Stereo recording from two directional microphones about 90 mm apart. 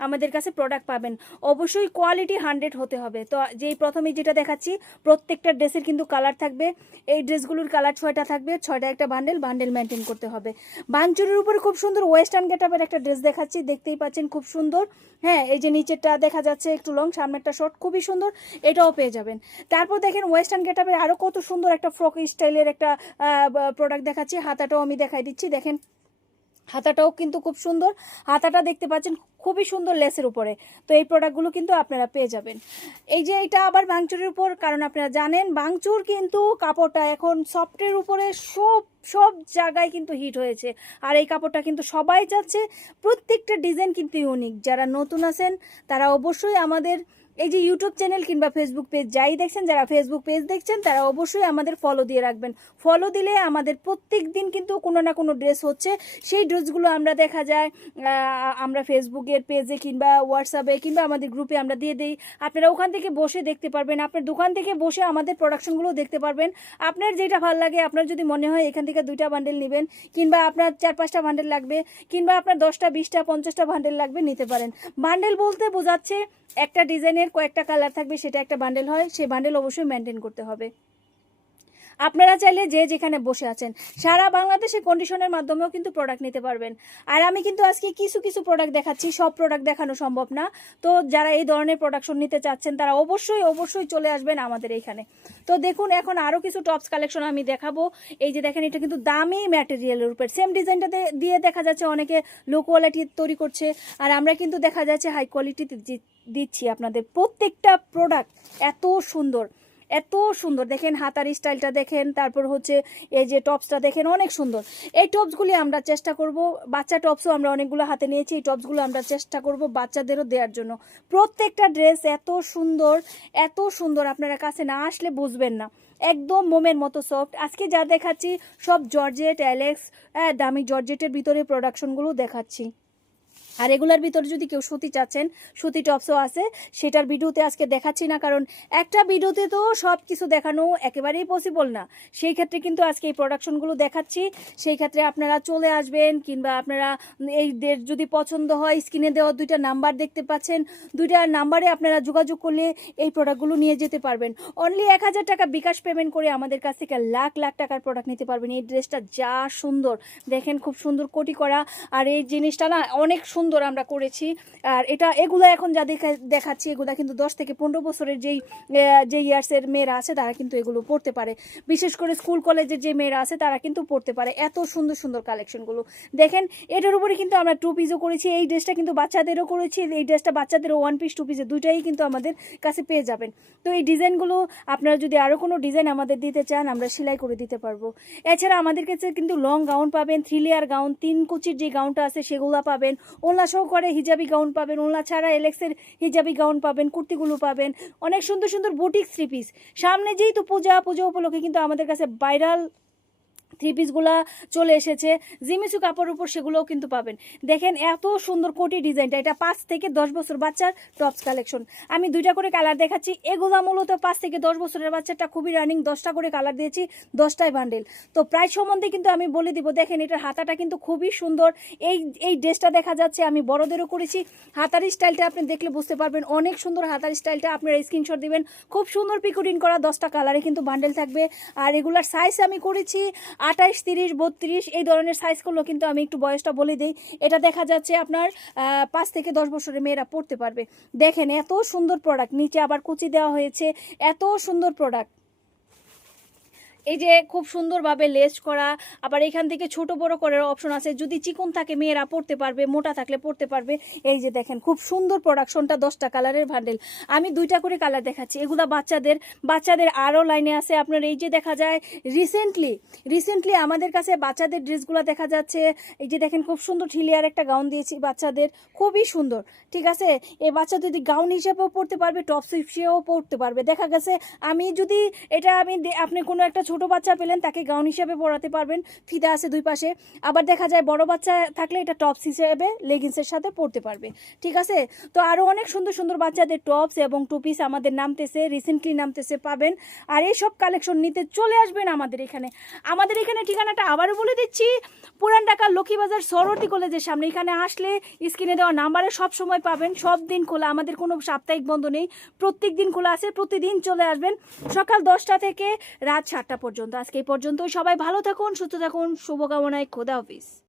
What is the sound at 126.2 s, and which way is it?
A woman's voice, 15° left (ahead or behind).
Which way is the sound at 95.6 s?
30° left (ahead or behind).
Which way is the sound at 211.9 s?
20° left (ahead or behind).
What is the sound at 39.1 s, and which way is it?
A woman's voice, 25° left (ahead or behind).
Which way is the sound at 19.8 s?
30° left (ahead or behind).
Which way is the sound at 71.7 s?
25° left (ahead or behind).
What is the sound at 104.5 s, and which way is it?
Speech, 30° left (ahead or behind).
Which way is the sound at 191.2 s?
15° left (ahead or behind).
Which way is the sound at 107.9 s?
35° left (ahead or behind).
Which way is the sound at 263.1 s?
40° left (ahead or behind).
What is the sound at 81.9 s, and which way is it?
A woman's voice, 25° left (ahead or behind).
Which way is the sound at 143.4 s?
20° left (ahead or behind).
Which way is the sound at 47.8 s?
25° left (ahead or behind).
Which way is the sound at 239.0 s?
35° left (ahead or behind).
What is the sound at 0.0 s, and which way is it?
Speech, 20° left (ahead or behind).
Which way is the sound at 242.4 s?
20° left (ahead or behind).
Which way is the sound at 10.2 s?
40° left (ahead or behind).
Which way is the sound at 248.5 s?
20° left (ahead or behind).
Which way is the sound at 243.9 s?
45° left (ahead or behind).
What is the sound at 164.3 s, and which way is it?
Speech, 25° left (ahead or behind).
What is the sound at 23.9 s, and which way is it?
Speech, 40° left (ahead or behind).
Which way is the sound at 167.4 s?
30° left (ahead or behind).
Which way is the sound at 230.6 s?
40° left (ahead or behind).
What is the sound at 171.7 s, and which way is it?
Speech, 30° left (ahead or behind).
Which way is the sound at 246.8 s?
15° left (ahead or behind).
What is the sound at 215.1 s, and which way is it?
Speech, 25° left (ahead or behind).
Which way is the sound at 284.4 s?
40° left (ahead or behind).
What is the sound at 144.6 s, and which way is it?
Speech, 40° left (ahead or behind).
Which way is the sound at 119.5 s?
45° left (ahead or behind).